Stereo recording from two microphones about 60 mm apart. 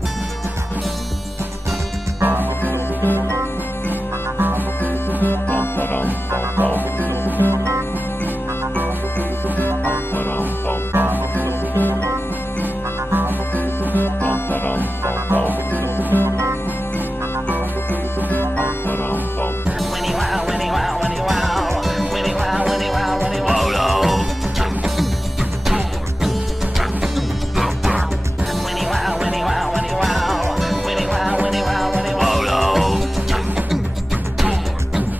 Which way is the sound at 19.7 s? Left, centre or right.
Centre.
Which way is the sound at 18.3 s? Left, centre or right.
Left.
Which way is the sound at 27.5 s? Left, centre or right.
Centre.